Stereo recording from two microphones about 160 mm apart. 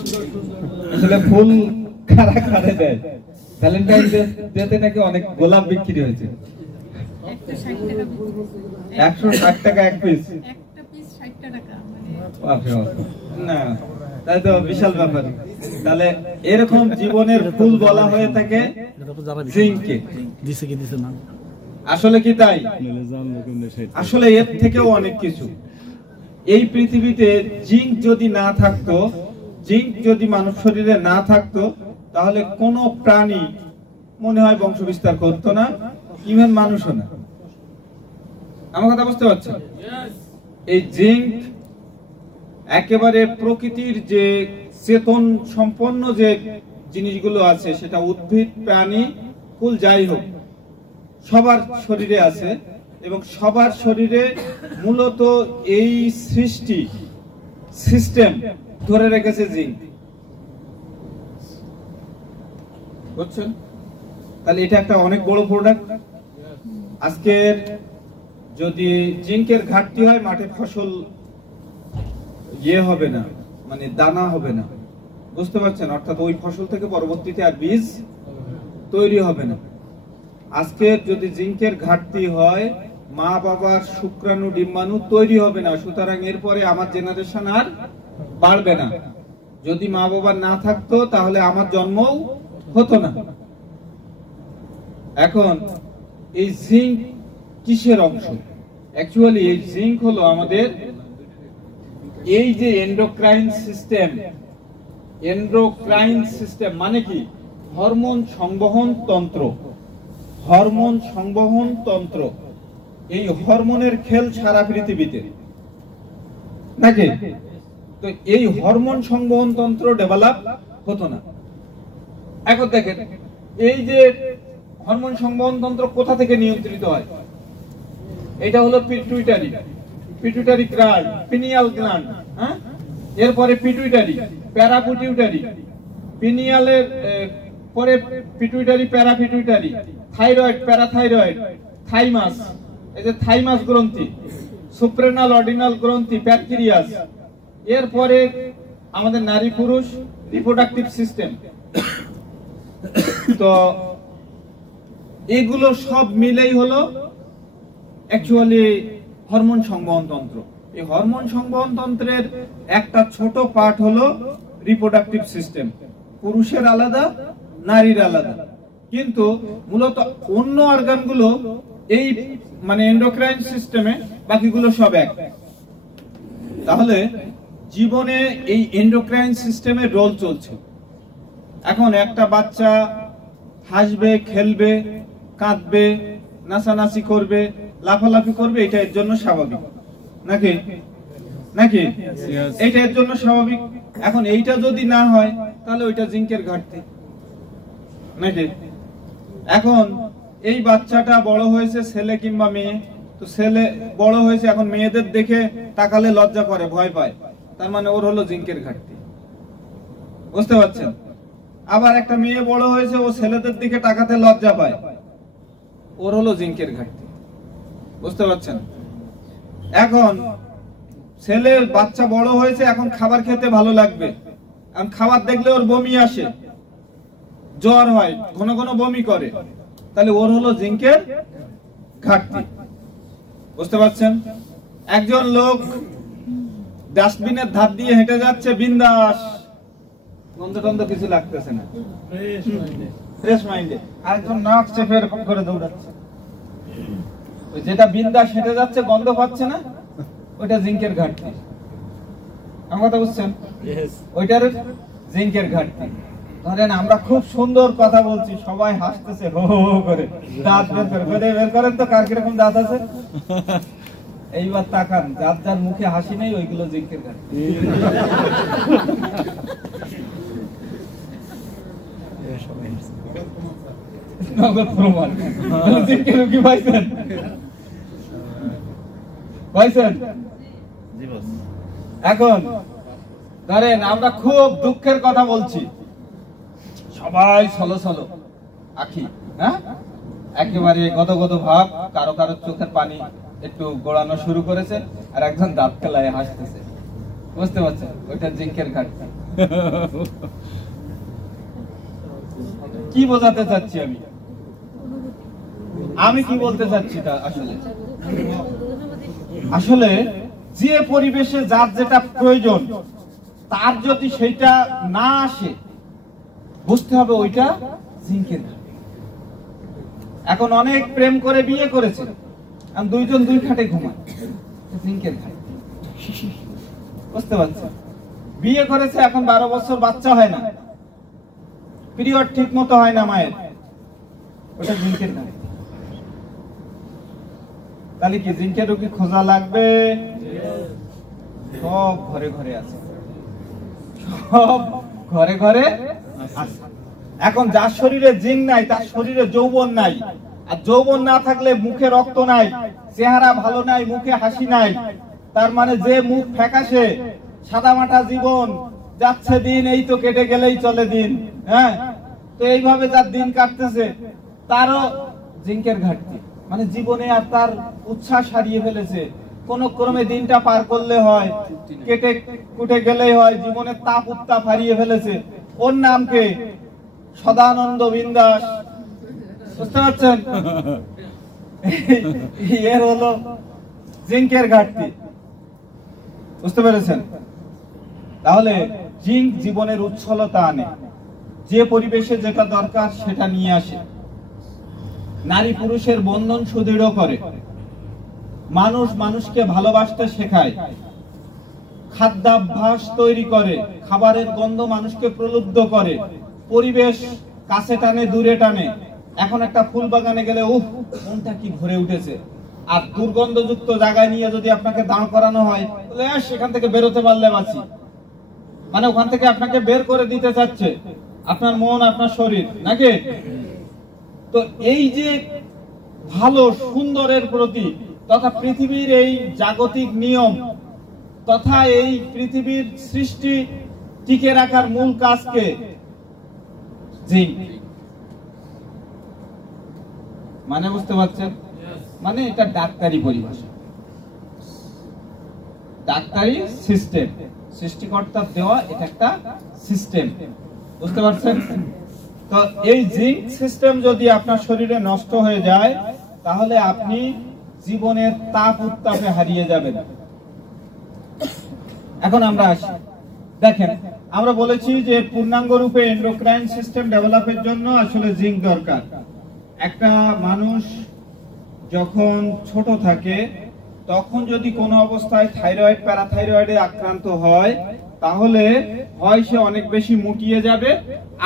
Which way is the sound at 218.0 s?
Centre (ahead or behind).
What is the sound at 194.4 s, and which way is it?
A man's voice, 5° left (ahead or behind).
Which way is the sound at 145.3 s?
90° right.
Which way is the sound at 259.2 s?
20° right (ahead or behind).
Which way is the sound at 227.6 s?
Centre (ahead or behind).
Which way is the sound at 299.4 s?
35° left (ahead or behind).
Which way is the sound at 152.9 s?
90° right.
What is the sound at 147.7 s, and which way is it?
Speech, 90° right.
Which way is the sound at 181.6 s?
Centre (ahead or behind).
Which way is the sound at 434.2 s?
35° right (ahead or behind).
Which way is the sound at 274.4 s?
20° right (ahead or behind).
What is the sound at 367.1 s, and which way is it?
A man's voice, 25° right (ahead or behind).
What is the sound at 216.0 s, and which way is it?
A man's voice, 5° left (ahead or behind).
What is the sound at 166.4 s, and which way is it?
A man's voice, 15° left (ahead or behind).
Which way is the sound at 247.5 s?
25° right (ahead or behind).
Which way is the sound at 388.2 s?
25° right (ahead or behind).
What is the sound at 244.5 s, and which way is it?
A man's voice, 25° right (ahead or behind).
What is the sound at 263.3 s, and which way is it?
Speech, 45° left (ahead or behind).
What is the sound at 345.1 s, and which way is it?
A man's voice, 25° right (ahead or behind).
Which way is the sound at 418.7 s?
30° right (ahead or behind).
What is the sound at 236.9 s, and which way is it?
Speech, centre (ahead or behind).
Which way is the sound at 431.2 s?
35° right (ahead or behind).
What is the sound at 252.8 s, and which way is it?
Speech, 20° right (ahead or behind).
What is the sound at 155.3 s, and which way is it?
A man's voice, centre (ahead or behind).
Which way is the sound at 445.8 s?
35° right (ahead or behind).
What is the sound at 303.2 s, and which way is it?
A man's voice, 25° right (ahead or behind).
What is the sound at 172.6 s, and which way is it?
A man's voice, 10° left (ahead or behind).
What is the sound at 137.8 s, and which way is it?
Speech, 90° right.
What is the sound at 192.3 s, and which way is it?
A man's voice, 90° left.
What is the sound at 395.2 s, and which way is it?
A man's voice, 30° right (ahead or behind).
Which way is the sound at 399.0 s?
30° right (ahead or behind).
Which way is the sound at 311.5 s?
20° right (ahead or behind).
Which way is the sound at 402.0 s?
35° right (ahead or behind).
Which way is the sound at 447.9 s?
30° right (ahead or behind).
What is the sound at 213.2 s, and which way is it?
A man's voice, 5° left (ahead or behind).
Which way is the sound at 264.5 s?
20° right (ahead or behind).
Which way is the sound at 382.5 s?
10° right (ahead or behind).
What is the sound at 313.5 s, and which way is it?
A man's voice, 25° right (ahead or behind).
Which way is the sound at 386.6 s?
25° right (ahead or behind).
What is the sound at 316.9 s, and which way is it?
A man's voice, 20° right (ahead or behind).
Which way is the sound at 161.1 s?
10° left (ahead or behind).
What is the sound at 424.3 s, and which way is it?
Speech, 30° right (ahead or behind).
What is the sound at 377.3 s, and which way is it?
A man's voice, 20° right (ahead or behind).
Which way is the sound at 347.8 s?
25° right (ahead or behind).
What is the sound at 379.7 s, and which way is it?
A man's voice, 25° right (ahead or behind).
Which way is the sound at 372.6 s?
25° right (ahead or behind).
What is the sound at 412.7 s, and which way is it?
A man's voice, 25° right (ahead or behind).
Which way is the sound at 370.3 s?
25° right (ahead or behind).